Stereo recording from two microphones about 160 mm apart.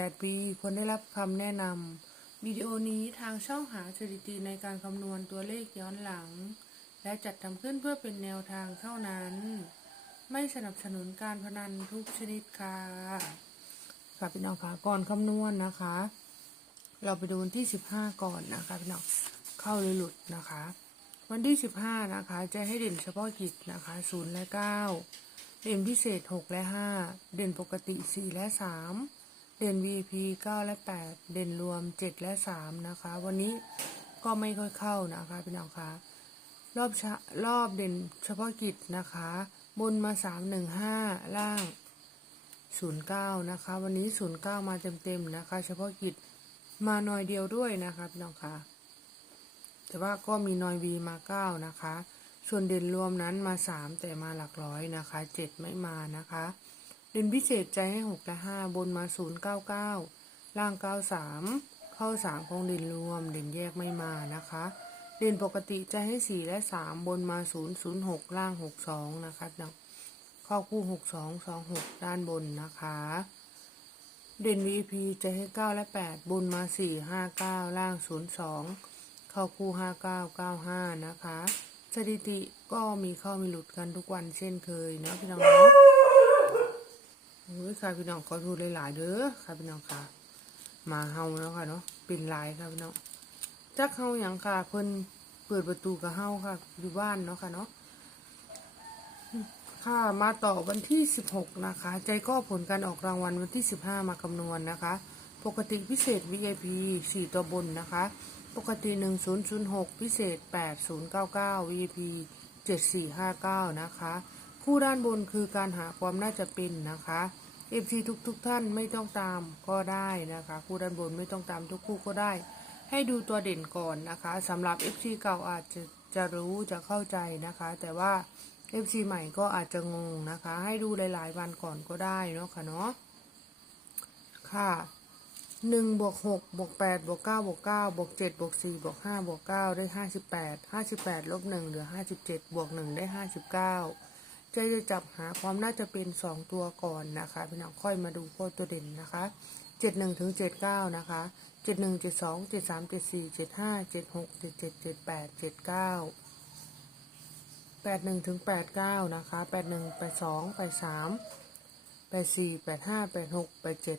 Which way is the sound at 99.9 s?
25° left (ahead or behind).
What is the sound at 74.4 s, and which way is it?
Speech, 15° left (ahead or behind).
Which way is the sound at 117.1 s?
15° left (ahead or behind).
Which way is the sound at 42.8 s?
20° left (ahead or behind).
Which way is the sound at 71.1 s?
15° left (ahead or behind).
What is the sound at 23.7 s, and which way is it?
Speech, 10° left (ahead or behind).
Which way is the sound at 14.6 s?
35° left (ahead or behind).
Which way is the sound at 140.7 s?
20° left (ahead or behind).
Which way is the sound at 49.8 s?
15° left (ahead or behind).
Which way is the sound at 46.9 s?
15° left (ahead or behind).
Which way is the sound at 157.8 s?
20° left (ahead or behind).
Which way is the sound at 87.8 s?
15° left (ahead or behind).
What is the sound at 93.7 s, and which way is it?
Speech, 15° left (ahead or behind).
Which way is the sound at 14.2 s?
20° left (ahead or behind).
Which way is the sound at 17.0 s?
25° left (ahead or behind).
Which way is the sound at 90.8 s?
15° left (ahead or behind).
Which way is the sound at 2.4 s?
5° left (ahead or behind).